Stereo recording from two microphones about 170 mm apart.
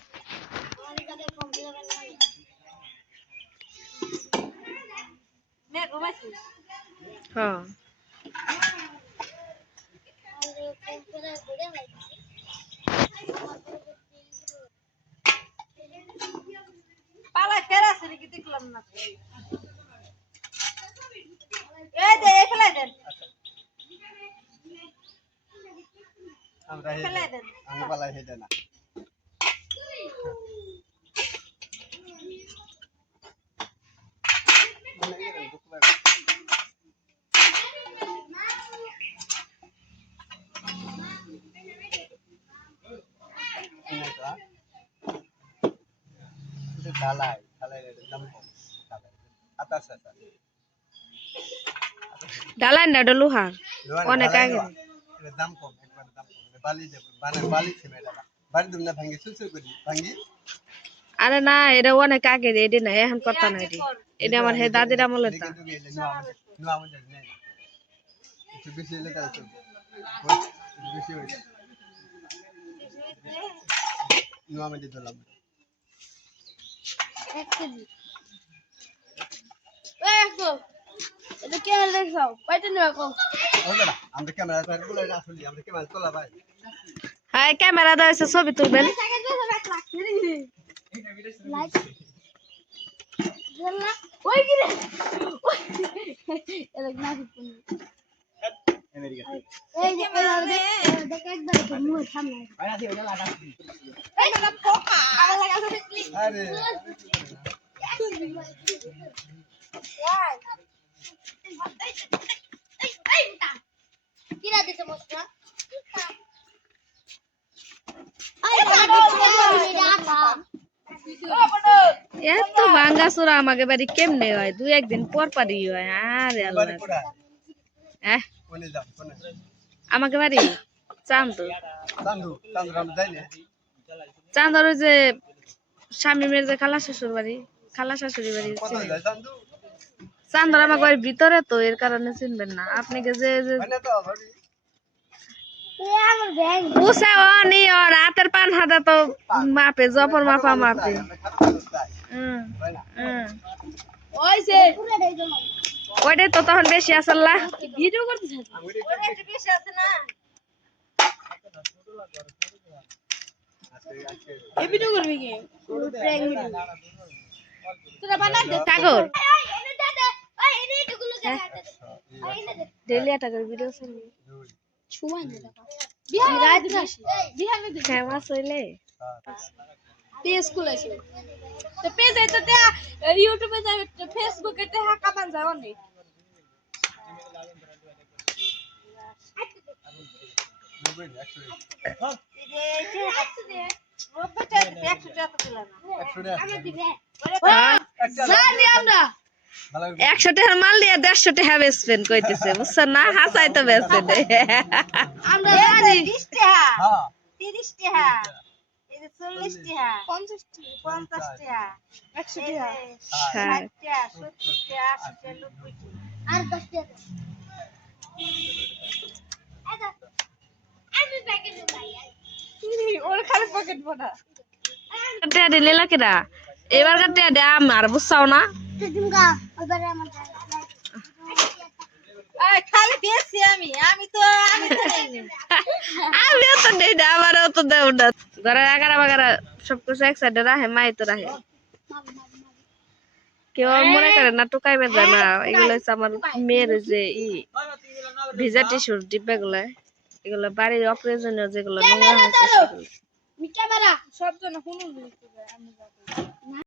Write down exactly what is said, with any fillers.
हाँ पाला केरा से की दिखलम ना ए दे एकला दे हमरा हे हम पाला हे देना Kalai, kalai nampung, kalai atas atas. Dalan ada luar. Mana kaya? Ini nampung, ini nampung. Bali je, mana Bali sih mereka. Bali tu mana panggil susu kudi, panggil. Ada na, ini mana kaya? Ini na, ya, ham kota na ini. Ini amar hedat ini amar leta. Nuwa amun jadi ni. Itu bisi leta itu. Bisi bisi. Nuwa amun jadi dalam. Actually, where go? The camera is out. Why didn't you go? Oh, no, I'm the camera. I'm the camera. Hi, camera. There is a so bit too bad. Like, why did it? Like, not America. Hey, the cake that is more coming. I see what I Hey, the poker. I like a Why? Kira di semua. Ya tuh bangga surah mage bari kemne hoy du ekdin por pari hoy are Allah eh kone jam kone amage bari চান্দু চান্দু চান্দু রাম যাইলে চান্দুর যে শামিমের যে খালা শ্বশুর বাড়ি খালা শাশুড়ি বাড়ি চান্দু চান্দুর আমাকে বাড়ির ভিতরে তো এর কারণে চিনবেন না আপনি যে যে বুসে অনি আর হাতের পান হাতে তো মাপে জপর মাপা মাপে হুম হুম ওই যে ওইটাই তো তখন বেশি আসল্লা ভিডিও করতেছ ওইটা একটু বেশি আছে না এই ভিডিও করবি কি প্র্যাঙ্ক ভিডিও তোরা বানা দে টাগর এনে দে দে ওই এনে এটুকুলো দে ওই এনে দে ডেলি টাগর ভিডিও করবি ছুয়া না টাকা বিহার রাত আসি বিহার মে ফেমাস হইলে পেজ খুলেছে তো পেজ এই তো ইউটিউবে যা ফেসবুকে তে হাকা মান যাও নি একশো টাকার মাল দিয়ে দেড়শো টাকা বেচবেন কইতেছে বুঝছেন না হাসাই তো বেচবেন আমরা জানি বিশ টাকা তিরিশ টাকা চল্লিশ টাকা পঞ্চাশ টাকা পঞ্চাশ টাকা একশো টাকা ষাট টাকা সত্তর টাকা আশি টাকা নব্বই টাকা আর দশ টাকা আমি প্যাকেট বাই ওর খালি পকেট বড়া টাকা দিলে লাকেরা এবার কাটে দে আমার বুঝছাও না তুমগা ওবারে আমার এই খালি বেশি আমি আমি তো আমি তো নেই আমি তো নেই না আমারও তো দাও না ঘরে আগারা বাগারা সব কিছু এক সাইডে রাখে মাই তো রাখে কেউ মনে করে না টুকাইবে যায় না এগুলো হচ্ছে আমার মেয়ের যে ই ভিজা টিস্যুর ডিব্বাগুলো এগুলো বাড়ির অপ্রয়োজনীয় যেগুলো নোংরা হচ্ছে সেগুলো ক্যামেরা সব জন হুনুর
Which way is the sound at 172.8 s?
20° left (ahead or behind).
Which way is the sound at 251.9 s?
35° right (ahead or behind).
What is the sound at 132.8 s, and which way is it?
A man's voice, 15° left (ahead or behind).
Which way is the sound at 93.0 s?
55° left (ahead or behind).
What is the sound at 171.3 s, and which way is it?
Speech, 15° left (ahead or behind).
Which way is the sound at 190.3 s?
75° left (ahead or behind).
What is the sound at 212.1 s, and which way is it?
A woman's voice, 15° right (ahead or behind).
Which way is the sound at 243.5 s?
15° right (ahead or behind).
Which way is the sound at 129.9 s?
Centre (ahead or behind).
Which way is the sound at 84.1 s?
15° left (ahead or behind).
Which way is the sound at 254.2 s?
25° right (ahead or behind).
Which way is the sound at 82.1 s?
25° right (ahead or behind).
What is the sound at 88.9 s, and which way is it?
A woman's voice, 25° right (ahead or behind).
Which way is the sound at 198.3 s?
50° left (ahead or behind).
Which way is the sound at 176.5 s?
50° left (ahead or behind).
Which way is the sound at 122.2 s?
Centre (ahead or behind).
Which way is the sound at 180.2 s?
45° left (ahead or behind).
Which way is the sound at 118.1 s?
25° right (ahead or behind).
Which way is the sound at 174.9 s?
55° left (ahead or behind).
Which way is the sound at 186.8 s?
75° left (ahead or behind).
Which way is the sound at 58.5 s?
20° left (ahead or behind).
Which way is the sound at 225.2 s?
10° left (ahead or behind).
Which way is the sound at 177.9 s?
15° left (ahead or behind).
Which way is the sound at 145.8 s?
10° right (ahead or behind).